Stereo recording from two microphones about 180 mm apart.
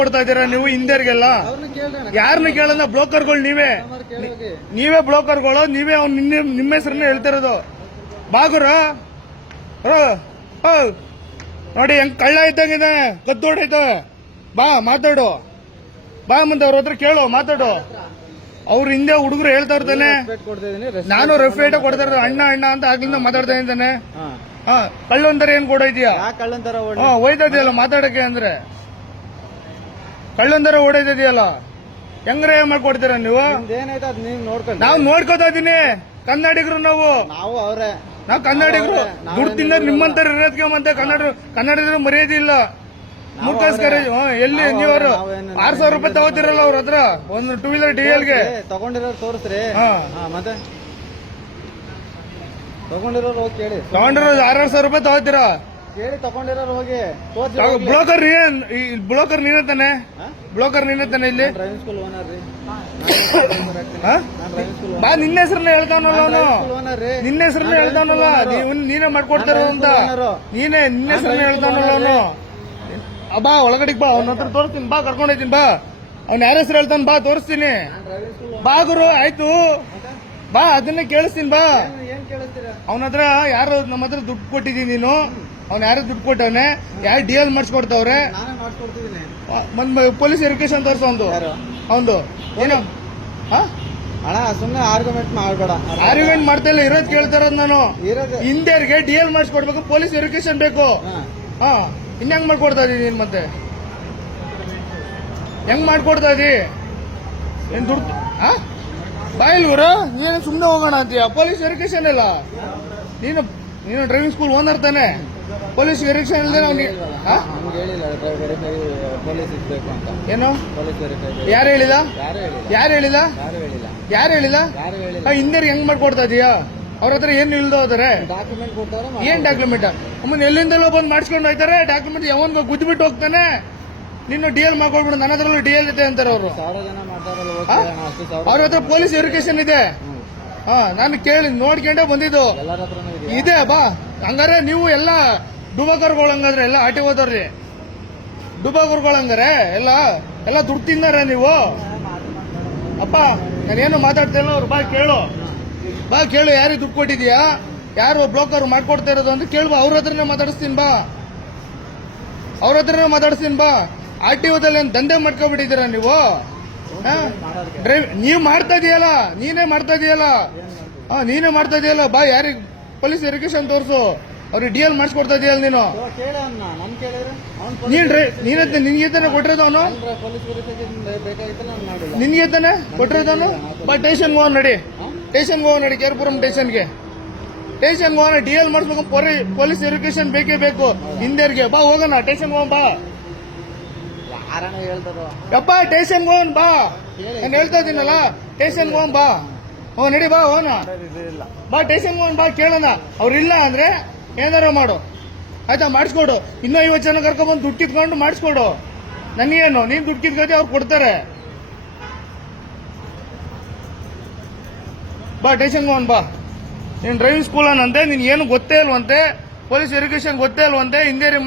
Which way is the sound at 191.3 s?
70° left (ahead or behind).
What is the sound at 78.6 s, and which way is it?
Speech, 60° left (ahead or behind).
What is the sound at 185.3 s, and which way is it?
Speech, 60° left (ahead or behind).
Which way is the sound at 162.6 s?
65° left (ahead or behind).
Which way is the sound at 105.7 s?
70° left (ahead or behind).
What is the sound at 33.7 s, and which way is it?
Speech, centre (ahead or behind).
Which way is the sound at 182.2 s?
65° left (ahead or behind).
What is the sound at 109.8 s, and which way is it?
Speech, 35° left (ahead or behind).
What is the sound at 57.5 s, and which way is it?
Speech, 70° left (ahead or behind).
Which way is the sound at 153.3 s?
55° left (ahead or behind).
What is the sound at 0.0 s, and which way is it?
A man's voice, 60° left (ahead or behind).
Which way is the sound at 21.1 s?
70° left (ahead or behind).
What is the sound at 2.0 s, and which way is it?
A man's voice, 60° left (ahead or behind).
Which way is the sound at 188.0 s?
65° left (ahead or behind).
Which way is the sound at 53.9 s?
70° left (ahead or behind).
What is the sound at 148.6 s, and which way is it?
Speech, 70° left (ahead or behind).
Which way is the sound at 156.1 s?
65° left (ahead or behind).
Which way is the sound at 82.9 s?
45° left (ahead or behind).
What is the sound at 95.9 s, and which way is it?
A man's voice, 60° left (ahead or behind).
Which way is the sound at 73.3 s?
70° left (ahead or behind).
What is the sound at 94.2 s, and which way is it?
A man's voice, 55° left (ahead or behind).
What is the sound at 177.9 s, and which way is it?
Speech, 65° left (ahead or behind).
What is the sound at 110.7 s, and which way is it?
A man's voice, 25° left (ahead or behind).